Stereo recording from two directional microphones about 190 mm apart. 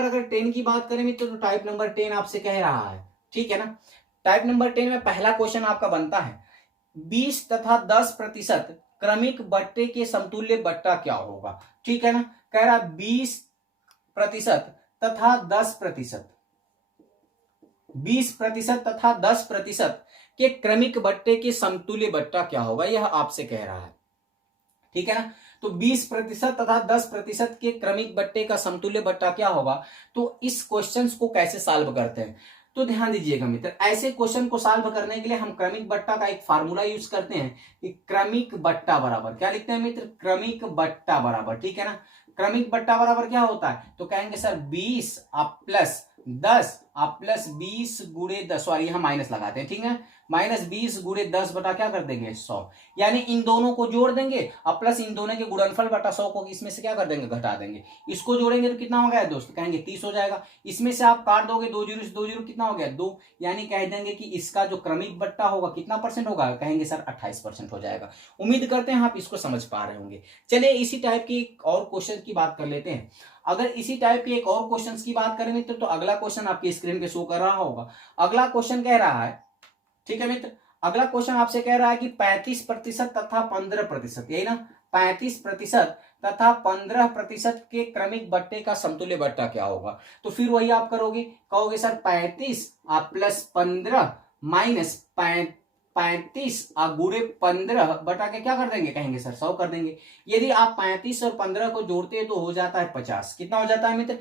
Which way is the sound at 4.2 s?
25° right (ahead or behind).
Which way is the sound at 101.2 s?
20° right (ahead or behind).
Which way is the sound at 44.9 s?
15° right (ahead or behind).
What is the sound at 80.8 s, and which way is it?
Speech, 25° right (ahead or behind).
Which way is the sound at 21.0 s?
30° right (ahead or behind).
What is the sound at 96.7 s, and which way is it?
Speech, 15° right (ahead or behind).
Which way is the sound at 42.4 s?
15° right (ahead or behind).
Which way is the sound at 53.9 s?
15° right (ahead or behind).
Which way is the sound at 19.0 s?
25° right (ahead or behind).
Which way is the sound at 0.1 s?
15° right (ahead or behind).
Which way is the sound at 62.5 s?
15° right (ahead or behind).